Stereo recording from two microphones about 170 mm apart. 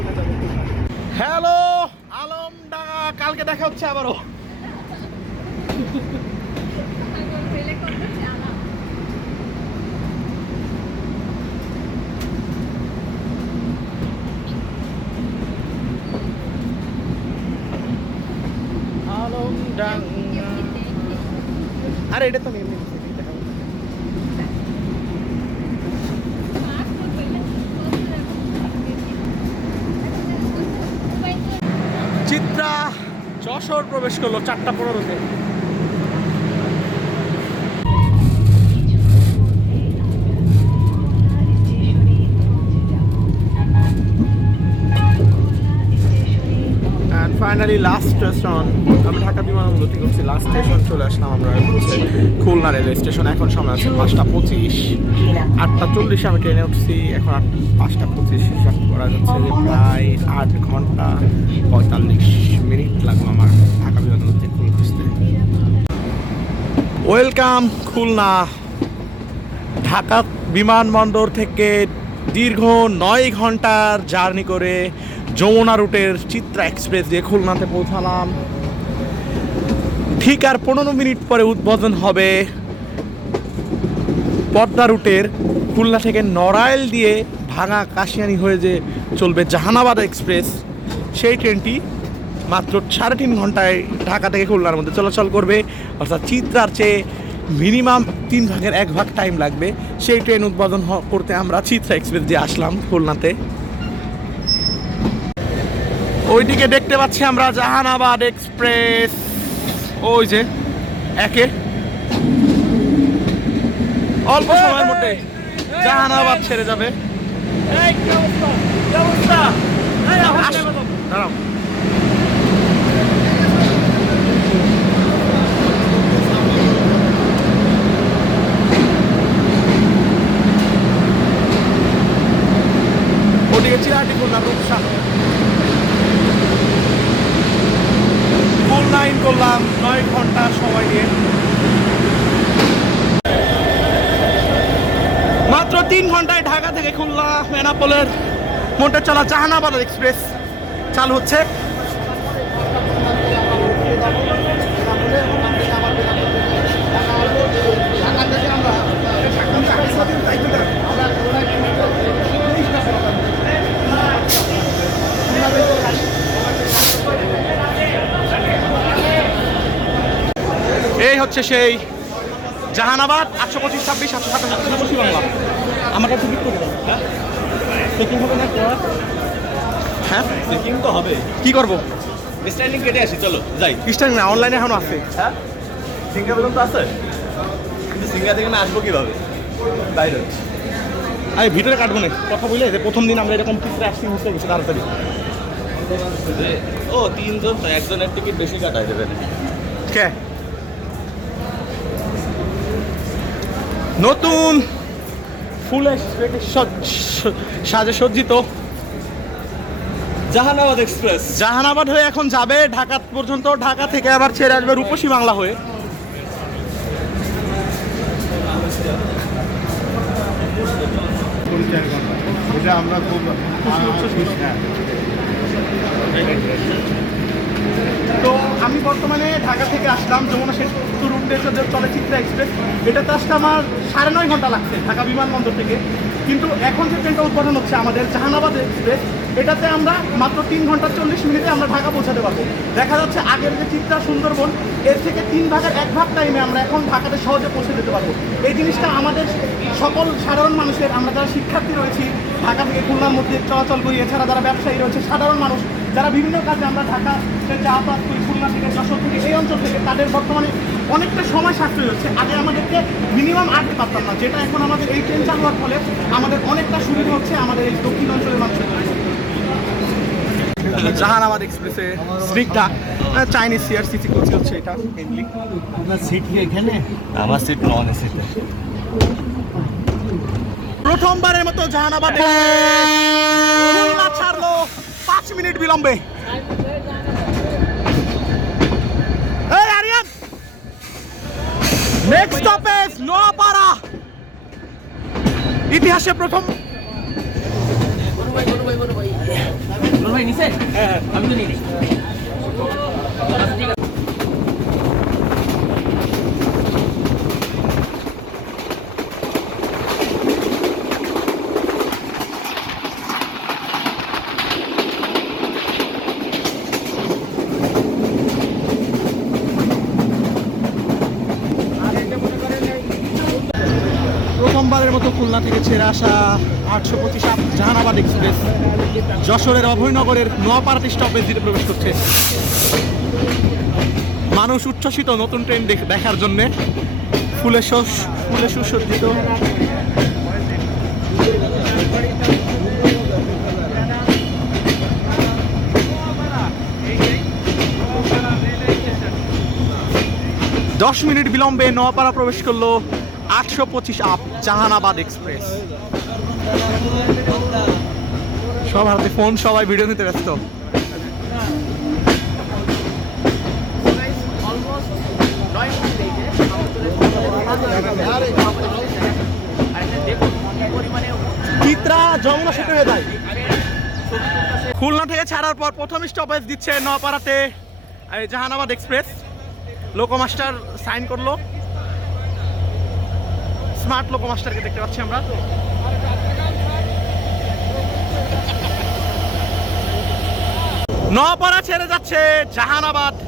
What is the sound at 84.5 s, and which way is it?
Speech, 5° left (ahead or behind).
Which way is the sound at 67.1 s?
5° right (ahead or behind).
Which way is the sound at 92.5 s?
10° right (ahead or behind).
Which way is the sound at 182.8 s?
55° left (ahead or behind).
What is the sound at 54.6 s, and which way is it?
Speech, 5° left (ahead or behind).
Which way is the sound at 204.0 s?
20° left (ahead or behind).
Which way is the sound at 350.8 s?
10° right (ahead or behind).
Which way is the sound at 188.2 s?
30° left (ahead or behind).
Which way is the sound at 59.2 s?
10° left (ahead or behind).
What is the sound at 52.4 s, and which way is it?
Speech, 5° right (ahead or behind).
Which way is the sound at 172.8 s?
10° left (ahead or behind).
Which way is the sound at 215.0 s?
35° left (ahead or behind).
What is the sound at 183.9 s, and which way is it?
Speech, 20° left (ahead or behind).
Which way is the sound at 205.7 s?
30° left (ahead or behind).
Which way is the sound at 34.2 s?
10° left (ahead or behind).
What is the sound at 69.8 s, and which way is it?
Speech, 10° left (ahead or behind).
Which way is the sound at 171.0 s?
Centre (ahead or behind).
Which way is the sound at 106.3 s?
10° left (ahead or behind).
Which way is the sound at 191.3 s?
40° left (ahead or behind).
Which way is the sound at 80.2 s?
Centre (ahead or behind).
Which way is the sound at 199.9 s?
20° left (ahead or behind).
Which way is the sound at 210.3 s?
60° left (ahead or behind).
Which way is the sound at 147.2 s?
40° left (ahead or behind).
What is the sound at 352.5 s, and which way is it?
Speech, 10° right (ahead or behind).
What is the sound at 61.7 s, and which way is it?
Speech, 5° left (ahead or behind).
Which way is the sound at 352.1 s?
25° right (ahead or behind).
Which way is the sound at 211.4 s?
35° left (ahead or behind).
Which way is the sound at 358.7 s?
35° right (ahead or behind).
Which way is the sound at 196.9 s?
50° left (ahead or behind).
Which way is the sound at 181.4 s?
30° left (ahead or behind).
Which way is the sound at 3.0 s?
10° right (ahead or behind).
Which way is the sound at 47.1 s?
5° right (ahead or behind).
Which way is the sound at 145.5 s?
35° left (ahead or behind).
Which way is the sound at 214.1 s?
20° left (ahead or behind).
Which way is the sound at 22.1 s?
5° right (ahead or behind).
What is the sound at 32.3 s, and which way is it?
Vehicle, 20° left (ahead or behind).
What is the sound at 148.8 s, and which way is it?
Speech, 10° left (ahead or behind).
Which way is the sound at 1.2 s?
15° right (ahead or behind).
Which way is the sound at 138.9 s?
5° right (ahead or behind).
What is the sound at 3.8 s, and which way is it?
Speech, 30° right (ahead or behind).